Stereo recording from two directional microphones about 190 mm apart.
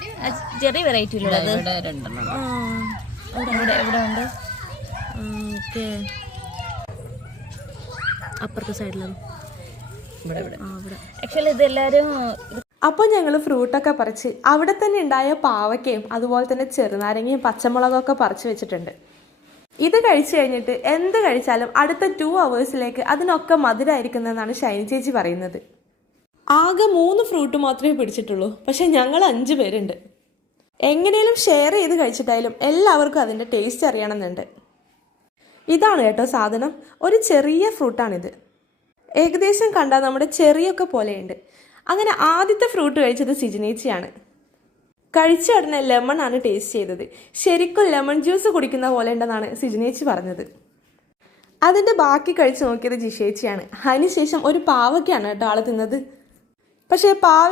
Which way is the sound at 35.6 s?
10° left (ahead or behind).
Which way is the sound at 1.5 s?
25° right (ahead or behind).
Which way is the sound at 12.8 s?
20° left (ahead or behind).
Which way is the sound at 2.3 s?
10° right (ahead or behind).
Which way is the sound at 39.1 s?
15° left (ahead or behind).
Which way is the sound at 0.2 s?
45° left (ahead or behind).